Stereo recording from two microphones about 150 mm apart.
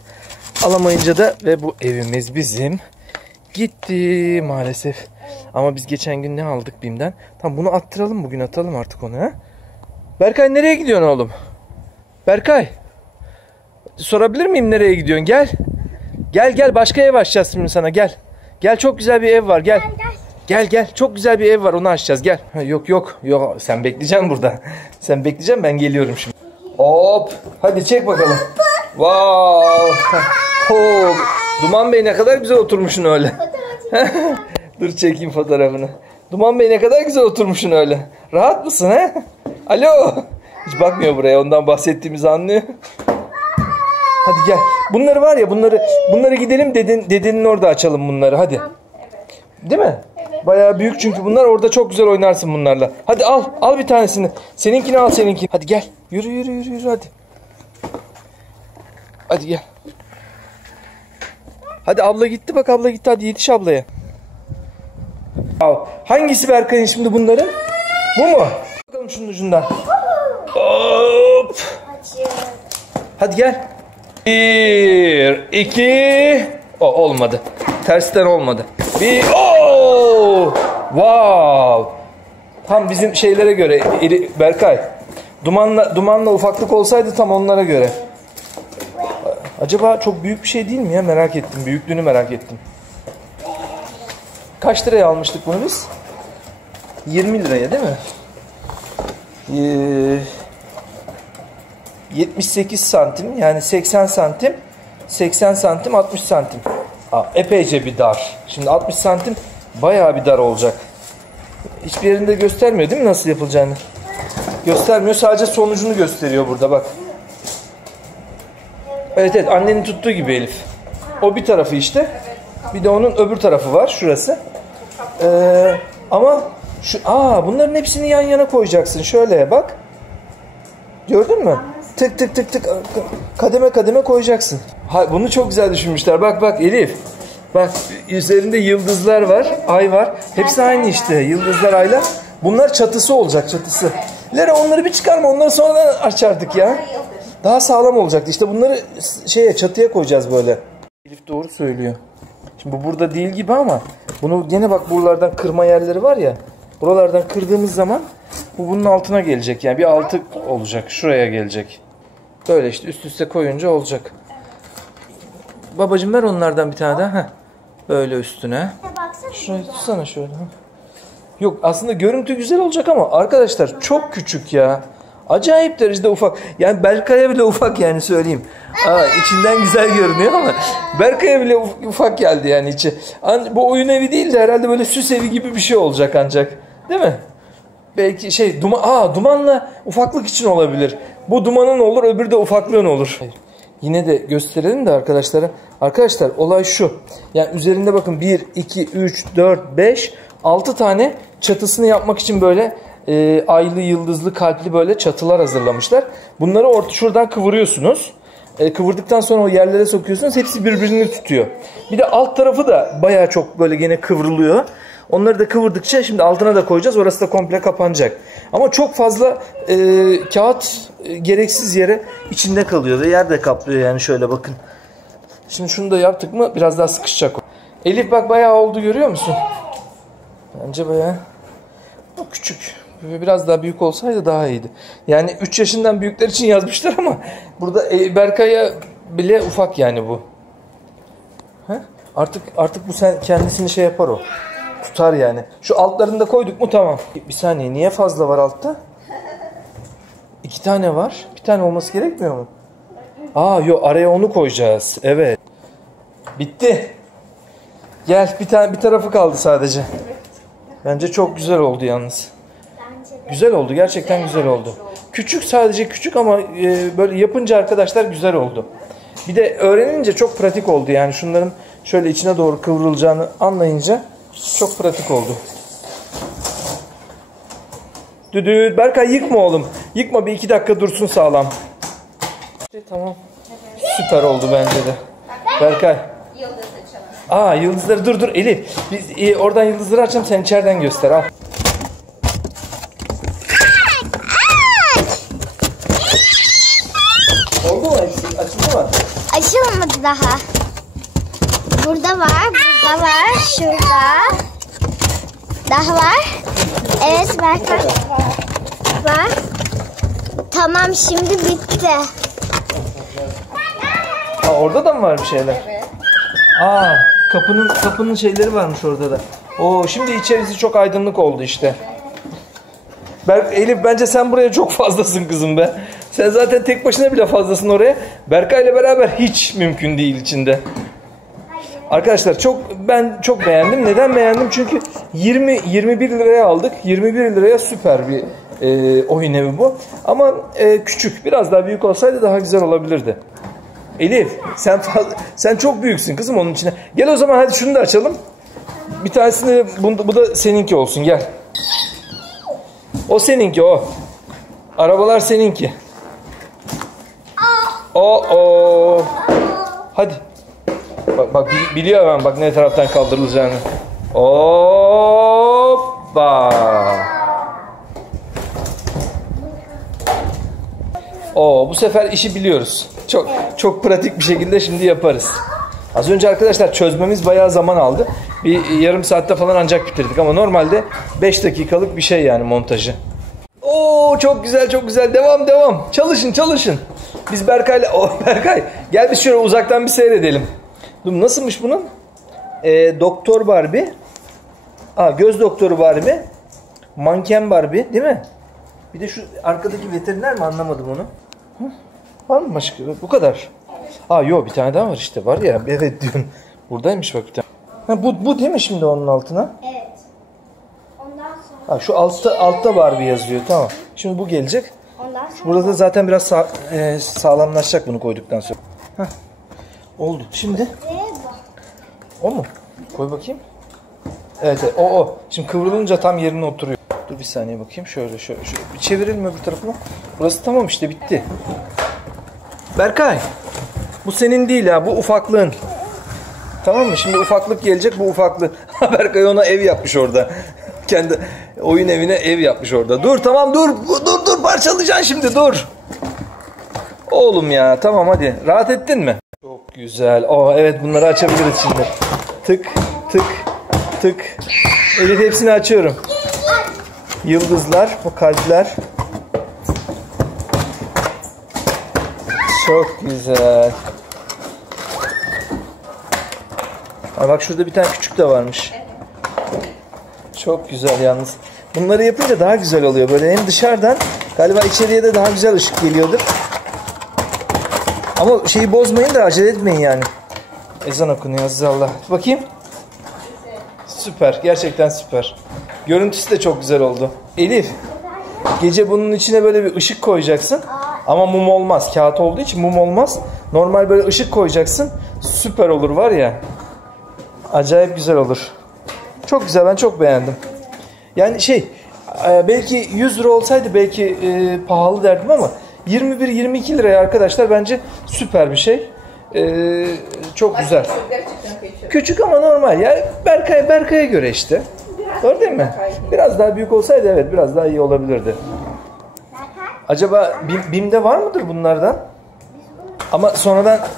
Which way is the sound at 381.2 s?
15° right (ahead or behind).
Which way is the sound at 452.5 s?
10° right (ahead or behind).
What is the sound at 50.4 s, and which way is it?
Speech, centre (ahead or behind).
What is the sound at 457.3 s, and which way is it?
Speech, 10° right (ahead or behind).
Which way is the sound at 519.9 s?
10° right (ahead or behind).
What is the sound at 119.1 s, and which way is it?
A man's voice, 5° right (ahead or behind).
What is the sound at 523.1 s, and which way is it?
Speech, 15° right (ahead or behind).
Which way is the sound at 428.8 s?
5° right (ahead or behind).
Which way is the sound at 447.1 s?
15° right (ahead or behind).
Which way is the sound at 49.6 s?
5° left (ahead or behind).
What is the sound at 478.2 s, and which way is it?
Speech, 30° right (ahead or behind).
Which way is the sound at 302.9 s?
Centre (ahead or behind).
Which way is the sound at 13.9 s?
10° right (ahead or behind).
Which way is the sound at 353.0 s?
5° right (ahead or behind).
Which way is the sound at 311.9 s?
15° right (ahead or behind).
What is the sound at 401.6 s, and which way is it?
A man's voice, 10° right (ahead or behind).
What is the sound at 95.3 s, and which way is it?
Speech, 15° right (ahead or behind).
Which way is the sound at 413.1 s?
15° right (ahead or behind).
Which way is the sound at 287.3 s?
10° right (ahead or behind).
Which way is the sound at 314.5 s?
5° right (ahead or behind).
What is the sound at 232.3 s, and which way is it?
A man's voice, 5° right (ahead or behind).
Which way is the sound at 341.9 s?
25° right (ahead or behind).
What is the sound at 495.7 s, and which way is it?
Speech, 10° right (ahead or behind).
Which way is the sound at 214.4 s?
15° right (ahead or behind).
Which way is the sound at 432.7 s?
5° right (ahead or behind).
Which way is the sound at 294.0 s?
5° left (ahead or behind).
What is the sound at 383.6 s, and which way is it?
A man's voice, 15° right (ahead or behind).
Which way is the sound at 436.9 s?
10° right (ahead or behind).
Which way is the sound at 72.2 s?
25° right (ahead or behind).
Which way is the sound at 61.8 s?
10° right (ahead or behind).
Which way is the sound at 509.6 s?
5° left (ahead or behind).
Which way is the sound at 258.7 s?
10° left (ahead or behind).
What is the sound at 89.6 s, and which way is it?
Speech, 10° right (ahead or behind).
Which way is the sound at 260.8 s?
5° left (ahead or behind).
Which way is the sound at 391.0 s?
Centre (ahead or behind).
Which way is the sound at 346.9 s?
10° right (ahead or behind).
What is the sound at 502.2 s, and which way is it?
Speech, 25° right (ahead or behind).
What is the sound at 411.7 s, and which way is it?
Speech, 5° right (ahead or behind).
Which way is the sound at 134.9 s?
10° right (ahead or behind).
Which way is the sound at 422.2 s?
10° right (ahead or behind).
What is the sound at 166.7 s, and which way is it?
A man's voice, 15° right (ahead or behind).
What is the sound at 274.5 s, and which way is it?
Speech, centre (ahead or behind).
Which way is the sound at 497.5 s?
10° right (ahead or behind).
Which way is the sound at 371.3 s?
Centre (ahead or behind).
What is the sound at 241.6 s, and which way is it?
Speech, 10° right (ahead or behind).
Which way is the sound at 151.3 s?
20° right (ahead or behind).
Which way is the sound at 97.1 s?
25° right (ahead or behind).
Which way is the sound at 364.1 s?
Centre (ahead or behind).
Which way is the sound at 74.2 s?
5° right (ahead or behind).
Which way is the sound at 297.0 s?
5° right (ahead or behind).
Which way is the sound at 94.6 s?
10° right (ahead or behind).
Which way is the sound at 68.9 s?
5° right (ahead or behind).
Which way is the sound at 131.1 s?
20° right (ahead or behind).